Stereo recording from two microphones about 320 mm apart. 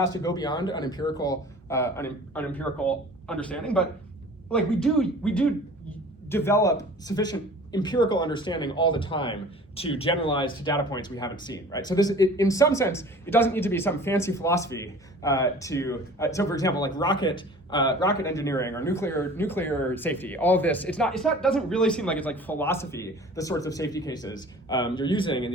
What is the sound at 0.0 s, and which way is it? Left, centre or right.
Speech, centre.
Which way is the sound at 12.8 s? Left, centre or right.
Centre.